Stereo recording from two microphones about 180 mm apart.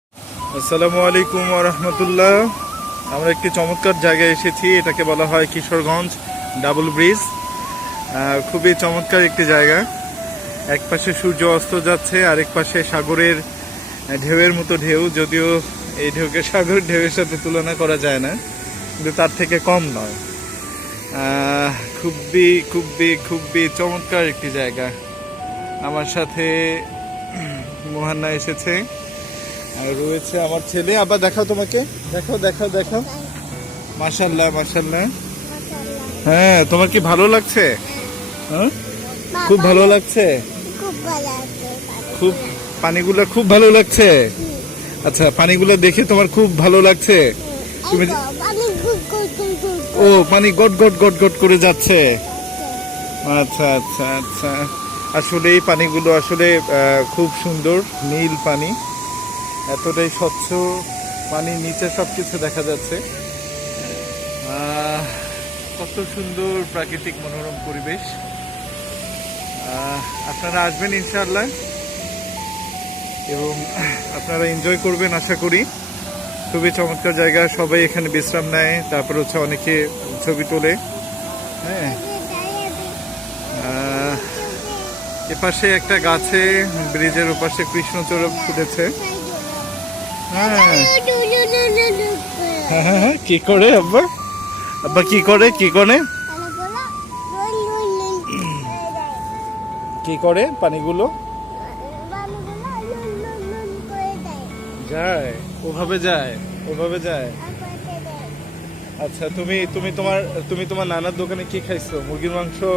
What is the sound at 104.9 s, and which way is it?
Speech, 10° left (ahead or behind).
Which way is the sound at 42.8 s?
10° left (ahead or behind).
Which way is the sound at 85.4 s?
10° left (ahead or behind).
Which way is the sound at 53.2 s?
40° left (ahead or behind).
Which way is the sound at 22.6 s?
5° left (ahead or behind).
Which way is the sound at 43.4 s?
40° left (ahead or behind).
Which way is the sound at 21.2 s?
10° left (ahead or behind).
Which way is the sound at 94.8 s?
20° left (ahead or behind).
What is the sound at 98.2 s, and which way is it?
Music, 50° left (ahead or behind).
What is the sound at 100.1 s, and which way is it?
Speech, 40° left (ahead or behind).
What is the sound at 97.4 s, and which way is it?
Music, 25° left (ahead or behind).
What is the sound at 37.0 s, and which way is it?
Speech, 25° left (ahead or behind).